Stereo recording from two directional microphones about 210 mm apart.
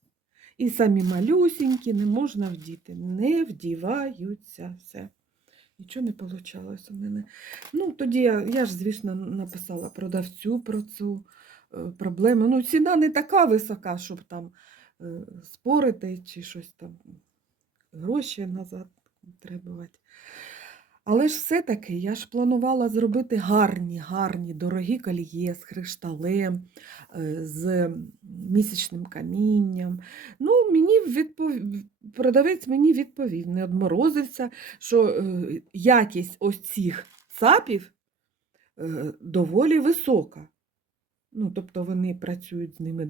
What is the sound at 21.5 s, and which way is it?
Speech, 40° right (ahead or behind).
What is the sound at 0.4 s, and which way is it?
Speech, 35° right (ahead or behind).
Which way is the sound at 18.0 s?
35° right (ahead or behind).